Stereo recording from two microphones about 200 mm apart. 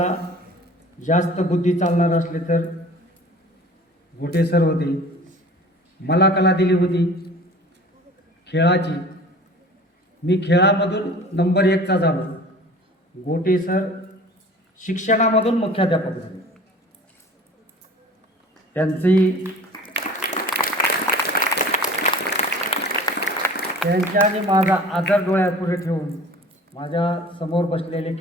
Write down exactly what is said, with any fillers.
जास्त बुद्धी चालणार असले तर गोटे सर होते. मला कला दिली होती खेळाची. मी खेळामधून नंबर एकचा झालो. गोटे सर शिक्षणामधून मुख्याध्यापक झाले. त्यांची त्यांच्या आणि माझा आदर डोळ्यापुढे ठेवून माझ्या समोर बसलेले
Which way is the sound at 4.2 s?
50° left (ahead or behind).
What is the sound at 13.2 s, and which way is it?
A man's voice, 45° left (ahead or behind).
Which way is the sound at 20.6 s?
25° left (ahead or behind).